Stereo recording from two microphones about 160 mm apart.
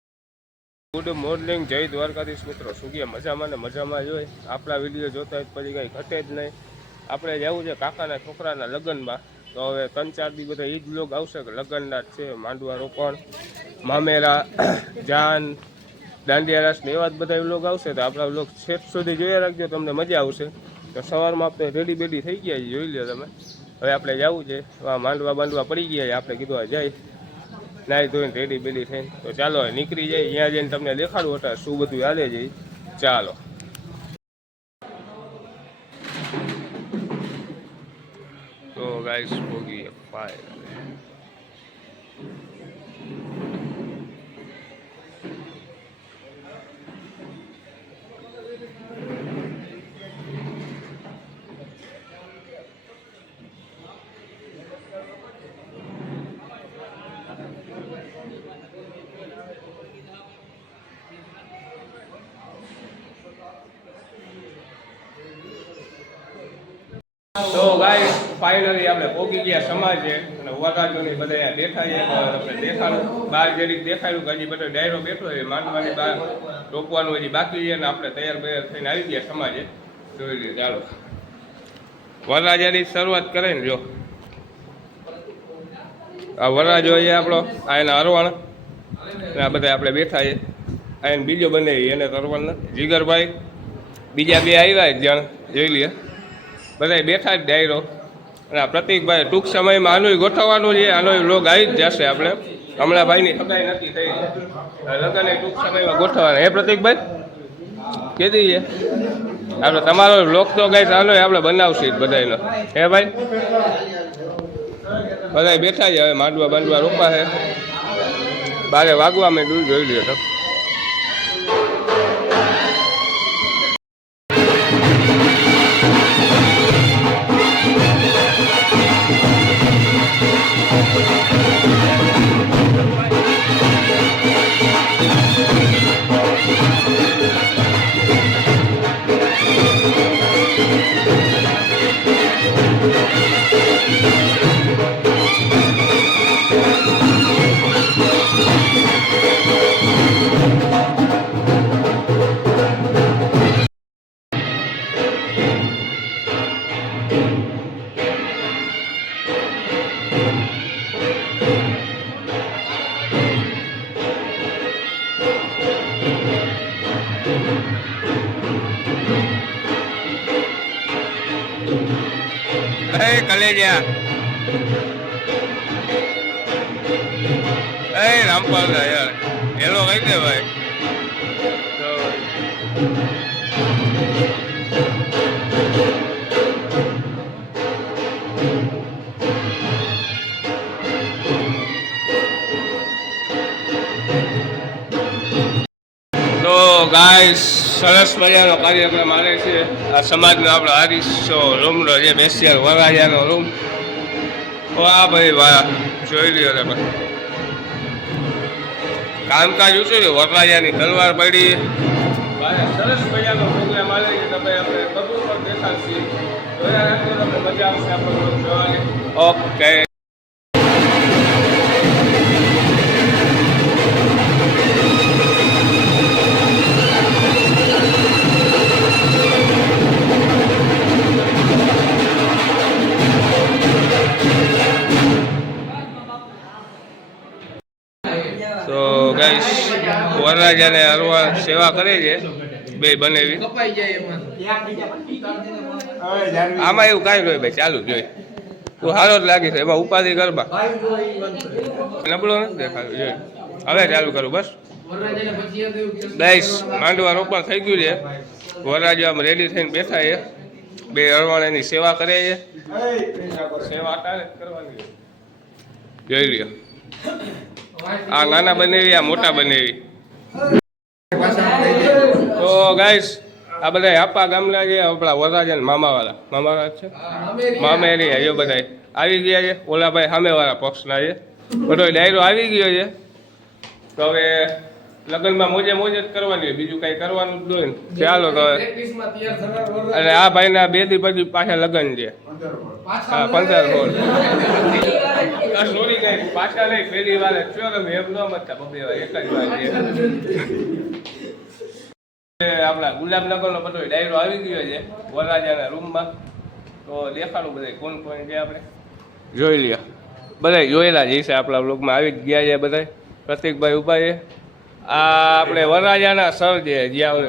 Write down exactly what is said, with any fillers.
Good morning, જય દ્વારકાધીશ મિત્રો. શું કે મજામાં ને મજામાં જ હોય. આપણા વિડીયો જોતા હોય પછી કંઈ ઘટે જ નહીં. આપણે જવું છે કાકાના છોકરાના લગ્નમાં. તો હવે ત્રણ ચાર દી બધા એ જ બ્લોગ આવશે કે લગ્નના જ છે. માંડવા રોપણ, મામેરા, જાન, દાંડિયા રાસ ને એવા જ બધા બ્લોગ આવશે. તો આપણા બ્લોગ છેક સુધી જોયા રાખજો, તમને મજા આવશે. તો સવારમાં આપણે રેડી બેડી થઈ ગયા છે, જોઈ લો તમે. હવે આપણે જવું છે, માંડવા બાંડવા પડી ગયા છે. આપણે કીધું જાય નાહી ધોઈને રેડી બેડી થઈને. તો ચાલો નીકળી જાય, અહીંયા જઈને તમને દેખાડું હતા શું બધું હાલે છે. ચાલો તો ગાઈસ પોગી ફાયર તો ગાઈસ ફાઇનલી આપણે પહોંચી ગયા સમાજે અને વાઘાજોની બધા બેઠા છે. આપણે દેખાડું બહાર જરીક દેખાડ્યું કે હજી બધો ડાયરો બેઠો છે. માંડવાની બહાર રોપવાનું હજી બાકી છે અને આપણે તૈયાર બૈયાર થઈને આવી ગયા સમાજે. જોઈ લઈએ ચાલો. વરરાજાની શરૂઆત કરે ને જો આ વરરાજો છે આપણો, આ એના અરવાણ આ બધા આપણે બેઠા છે. આ એને બીજો બને એને અરવાણ જીગરભાઈ, બીજા બે આવ્યા જણ જોઈ લઈએ. બધા બેઠા જ ડાયરો અને પ્રતિકભાઈ ટૂંક સમયમાં આનું ગોઠવવાનું છે. આનો વ્લોગ આવી જ જશે. આપણે હમણાં ભાઈની સગાઈ નથી થઈ, લગ્ન ટૂંક સમયમાં ગોઠવવાના. હે પ્રતિકભાઈ કીધી છે આપણે તમારો વ્લોગ તો ગાઈસ આનો આપણે બનાવશે જ બધાનો. હે ભાઈ બધા બેઠા છે. હવે માંડવા બાંડવા રોપા છે, બારે વાગવા મેં દૂર જોઈ લ્યો તો. Hey Kaleja. Hey Rampal dah ya. Hello kait deh bhai. તો ગાઈસ સરસ મજાનો કાર્યક્રમ આવે છે આ સમાજનો આપણો આરીસો રૂમનો જે બેસ્ટિયર વરાજાનો રૂમ. વાહ ભાઈ વાહ, જોઈ લ્યો ને ભાઈ કામકાજ ઊંચું છે. વરરાજાની તલવાર પડી. સરસ મજાનો પ્રોગ્રામ આવે છે. તમે આપણે કબૂલ પણ દેખાડશે. જોયા રાખજો, તમને મજા આવશે આપણને જોવાની. ઓકે તો ગાઈસ વરરાજાને હરવા સેવા કરે છે બે બનેવી. આમાં એવું કાંઈ નહીં ભાઈ, ચાલુ જોઈ તું સારો જ લાગે છે. એમાં ઉપાધિ કરવા નબળો નથી દેખાતું. જોઈ હવે ચાલુ કરું બસ. ગાઈસ માંડવા રોપણ થઈ ગયું છે. વરરાજા આમ રેડી થઈને બેઠા છે. બે હરવાણાની સેવા કરે છે. સેવા કરવાની જોઈ લ્યો. આ નાના બનેવી, આ મોટા બનેવી. તો ગાઈસ આ બધા આપા ગામના છે આપણા વરરાજા મામાવાળા મામાવાળા છે મામેરી એ બધા આવી ગયા છે. ઓલા ભાઈ સામેવાળા પક્ષના છે. બધો ડાયરો આવી ગયો છે. તો હવે લગ્નમાં મોજે મોજ જ કરવાની, બીજું કઈ કરવાનું જ હોય ને. ચાલો તો અને આ ભાઈના બે દી પછી પાછા લગ્ન છે. હા પંદર સોળ સોરી કઈ પાછા નહીં, પેલી વાર એમ ન મતતા બબે વાર એક જ વાર છે. આપણા ગુલાબનગરનો બધો ડાયરો આવી ગયો છે વરરાજાના રૂમમાં. તો દેખાડું બધા કોણ કોણ છે આપણે જોઈ લ્યો. બધા જોયેલા જ છે આપણા બ્લોગમાં આવી જ ગયા છે. બધા પ્રતિકભાઈ ઉભા છે. આ આપણે વરરાજાના સર છે જ્યાં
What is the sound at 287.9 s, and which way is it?
A man's voice, 10° right (ahead or behind).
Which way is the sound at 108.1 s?
10° right (ahead or behind).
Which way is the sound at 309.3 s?
20° right (ahead or behind).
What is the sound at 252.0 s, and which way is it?
A man's voice, 10° left (ahead or behind).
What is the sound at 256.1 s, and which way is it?
A man's voice, 10° left (ahead or behind).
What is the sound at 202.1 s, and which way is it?
A man's voice, 60° left (ahead or behind).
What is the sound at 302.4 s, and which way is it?
A man's voice, 15° left (ahead or behind).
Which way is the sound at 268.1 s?
10° left (ahead or behind).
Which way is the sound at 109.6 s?
5° right (ahead or behind).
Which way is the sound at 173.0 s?
10° left (ahead or behind).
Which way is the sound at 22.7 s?
10° left (ahead or behind).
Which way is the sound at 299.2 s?
Centre (ahead or behind).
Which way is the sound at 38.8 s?
10° left (ahead or behind).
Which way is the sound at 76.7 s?
5° left (ahead or behind).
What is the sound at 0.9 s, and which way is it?
Speech, 10° left (ahead or behind).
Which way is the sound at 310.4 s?
5° right (ahead or behind).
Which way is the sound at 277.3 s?
Centre (ahead or behind).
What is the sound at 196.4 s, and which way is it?
A man's voice, 25° left (ahead or behind).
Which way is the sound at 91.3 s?
25° right (ahead or behind).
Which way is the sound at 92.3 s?
Centre (ahead or behind).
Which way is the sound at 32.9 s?
10° left (ahead or behind).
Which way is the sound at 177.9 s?
10° left (ahead or behind).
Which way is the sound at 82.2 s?
Centre (ahead or behind).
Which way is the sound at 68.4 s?
15° left (ahead or behind).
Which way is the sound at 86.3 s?
5° left (ahead or behind).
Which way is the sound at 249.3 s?
20° left (ahead or behind).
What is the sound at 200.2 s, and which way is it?
A man's voice, 35° left (ahead or behind).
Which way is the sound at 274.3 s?
20° right (ahead or behind).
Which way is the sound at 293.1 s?
5° left (ahead or behind).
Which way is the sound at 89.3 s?
Centre (ahead or behind).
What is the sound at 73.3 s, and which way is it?
A man's voice, 10° left (ahead or behind).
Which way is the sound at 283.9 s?
5° left (ahead or behind).